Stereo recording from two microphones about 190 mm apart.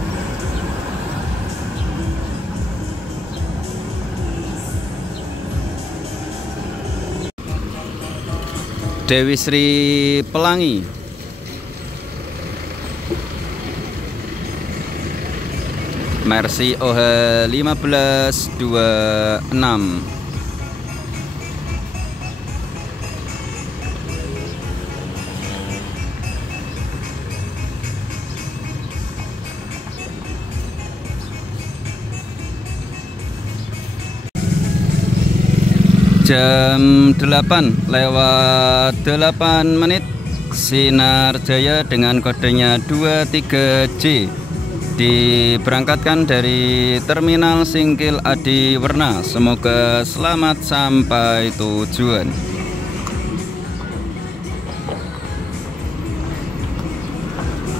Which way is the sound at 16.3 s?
5° right (ahead or behind).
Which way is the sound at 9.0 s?
Centre (ahead or behind).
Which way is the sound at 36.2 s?
5° right (ahead or behind).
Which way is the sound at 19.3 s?
5° right (ahead or behind).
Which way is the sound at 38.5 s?
Centre (ahead or behind).